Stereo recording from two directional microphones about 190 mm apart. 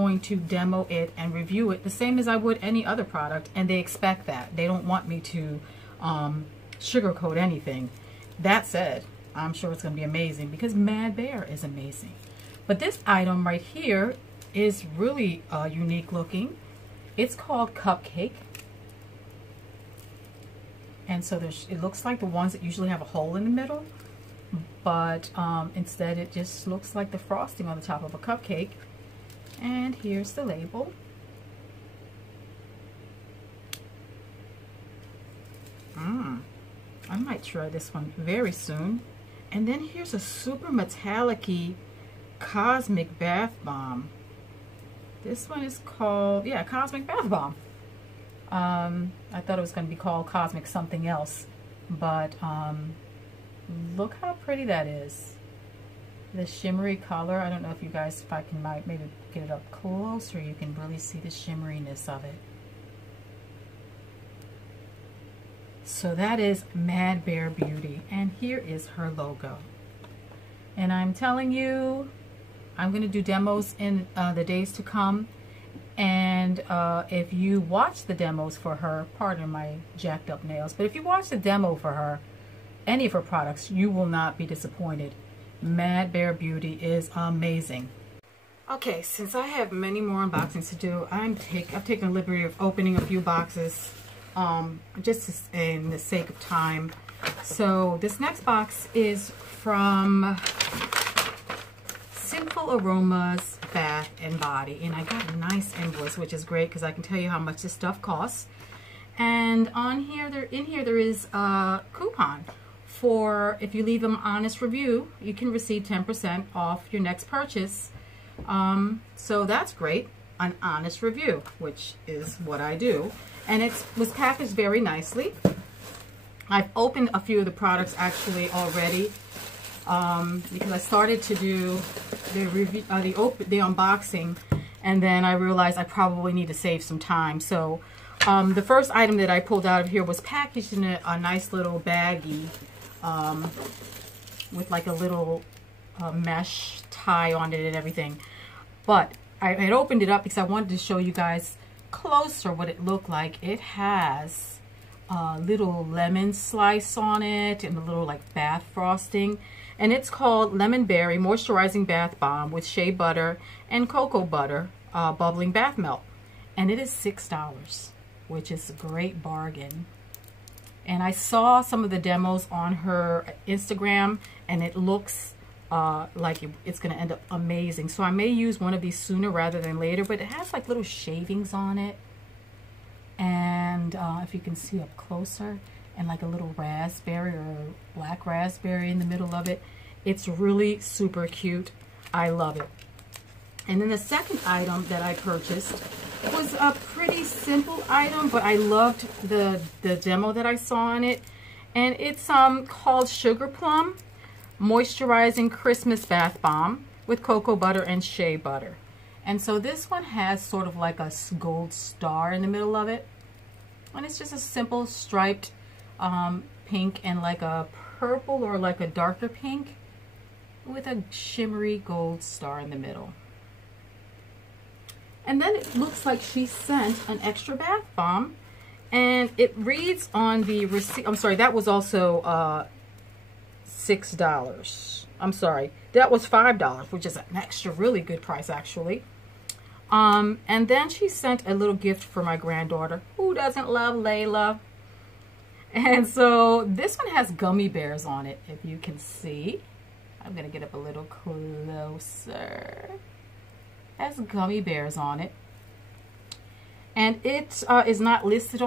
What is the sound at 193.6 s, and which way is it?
Speech, 10° right (ahead or behind).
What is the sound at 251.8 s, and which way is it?
A woman's voice, 5° right (ahead or behind).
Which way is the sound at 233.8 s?
10° right (ahead or behind).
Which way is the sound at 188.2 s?
5° right (ahead or behind).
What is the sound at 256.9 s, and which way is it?
Speech, 5° right (ahead or behind).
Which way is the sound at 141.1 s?
5° right (ahead or behind).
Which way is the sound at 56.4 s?
5° right (ahead or behind).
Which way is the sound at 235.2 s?
5° right (ahead or behind).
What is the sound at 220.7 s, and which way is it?
Speech, 5° right (ahead or behind).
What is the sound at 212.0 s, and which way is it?
Speech, 5° right (ahead or behind).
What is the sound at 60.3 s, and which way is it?
Speech, 5° right (ahead or behind).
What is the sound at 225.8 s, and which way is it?
Speech, 20° right (ahead or behind).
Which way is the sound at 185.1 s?
5° right (ahead or behind).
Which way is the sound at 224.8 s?
15° right (ahead or behind).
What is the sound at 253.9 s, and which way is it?
A woman's voice, 5° right (ahead or behind).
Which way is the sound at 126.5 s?
5° right (ahead or behind).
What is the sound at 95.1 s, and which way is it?
Speech, 5° right (ahead or behind).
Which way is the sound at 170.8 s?
5° right (ahead or behind).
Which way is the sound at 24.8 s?
5° right (ahead or behind).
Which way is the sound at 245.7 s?
5° right (ahead or behind).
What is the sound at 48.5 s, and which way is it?
Speech, 5° right (ahead or behind).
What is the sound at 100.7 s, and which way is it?
Crumpling, 5° right (ahead or behind).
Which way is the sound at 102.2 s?
Centre (ahead or behind).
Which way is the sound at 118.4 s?
Centre (ahead or behind).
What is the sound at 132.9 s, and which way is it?
A woman's voice, 15° right (ahead or behind).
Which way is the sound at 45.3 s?
Centre (ahead or behind).